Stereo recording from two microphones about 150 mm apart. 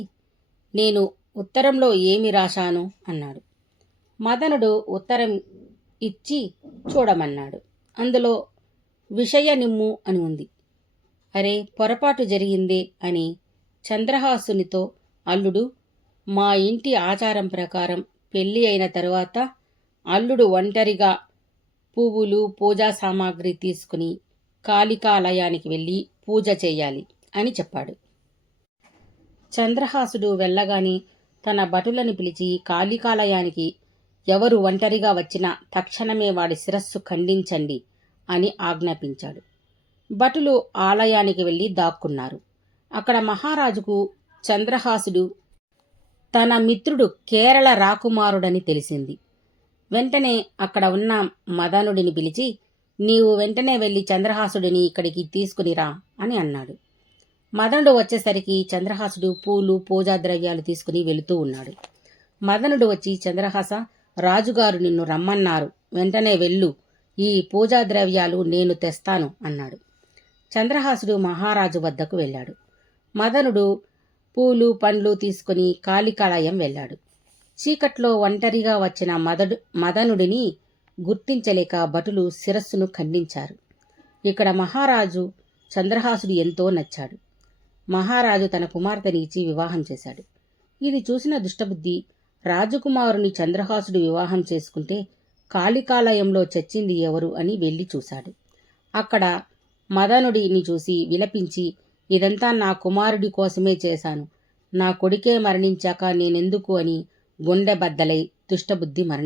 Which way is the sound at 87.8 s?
20° right (ahead or behind).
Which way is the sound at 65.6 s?
20° right (ahead or behind).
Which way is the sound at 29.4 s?
25° right (ahead or behind).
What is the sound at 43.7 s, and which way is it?
A woman's voice, 25° right (ahead or behind).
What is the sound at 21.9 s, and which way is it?
Speech, 30° right (ahead or behind).